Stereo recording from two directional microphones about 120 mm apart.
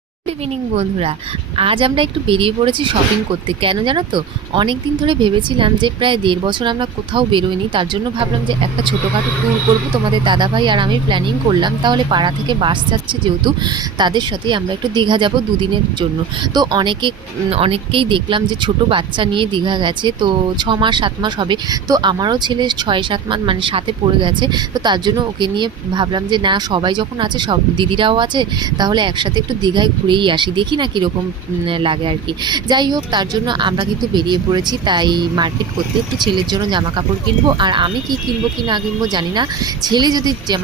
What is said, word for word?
Good evening বন্ধুরা, আজ আমরা একটু বেরিয়ে পড়েছি শপিং করতে। কেন জানো তো, অনেক দিন ধরে ভেবেছিলাম যে প্রায় দেড় বছর আমরা কোথাও বেরোইনি, তার জন্য ভাবলাম যে একটা ছোটোখাটো ট্যুর করবো। তোমাদের দাদাভাই আর আমি প্ল্যানিং করলাম, তাহলে পাড়া থেকে বাস যাচ্ছে যেহেতু, তাদের সাথেই আমরা একটু দীঘা যাব দুদিনের জন্য। তো অনেকে অনেককেই দেখলাম যে ছোট বাচ্চা নিয়ে দীঘা গেছে, তো ছ মাস সাত মাস হবে। তো আমারও ছেলে ছয় সাত মাস মানে সাথে পড়ে গেছে, তো তার জন্য ওকে নিয়ে ভাবলাম যে না, সবাই যখন আছে, সব দিদিরাও আছে, তাহলে একসাথে একটু দীঘায় ঘুরে আসি, দেখি না কীরকম লাগে আর কি। যাই হোক, তার জন্য আমরা কিন্তু বেরিয়ে পড়েছি। তাই মার্কেট করতে একটু ছেলের জন্য জামা কাপড় কিনবো, আর আমি কি কিনবো কি না কিনবো জানি না। ছেলে যদি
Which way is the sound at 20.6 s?
40° right (ahead or behind).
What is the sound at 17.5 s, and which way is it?
Speech, 55° right (ahead or behind).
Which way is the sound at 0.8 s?
55° right (ahead or behind).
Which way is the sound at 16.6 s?
40° right (ahead or behind).